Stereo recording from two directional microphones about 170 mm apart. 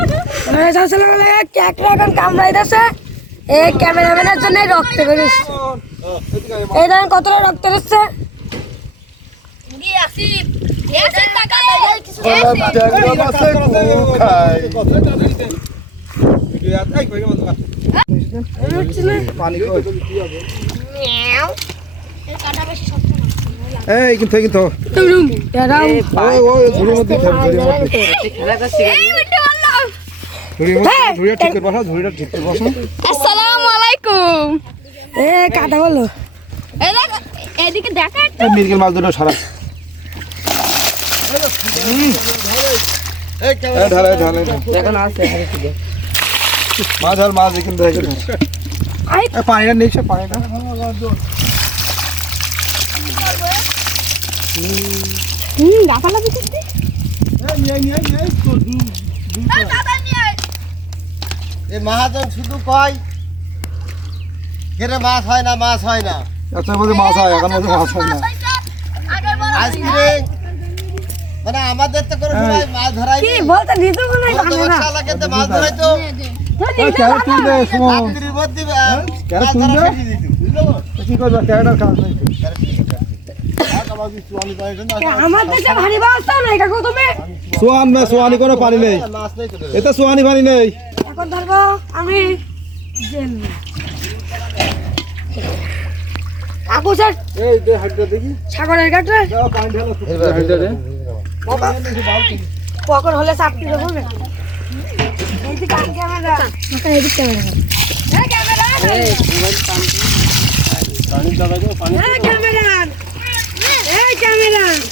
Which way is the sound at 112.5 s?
50° right (ahead or behind).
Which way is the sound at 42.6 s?
Centre (ahead or behind).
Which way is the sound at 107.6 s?
40° right (ahead or behind).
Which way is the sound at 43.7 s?
30° left (ahead or behind).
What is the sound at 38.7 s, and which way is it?
Speech, 25° left (ahead or behind).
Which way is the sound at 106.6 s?
65° right (ahead or behind).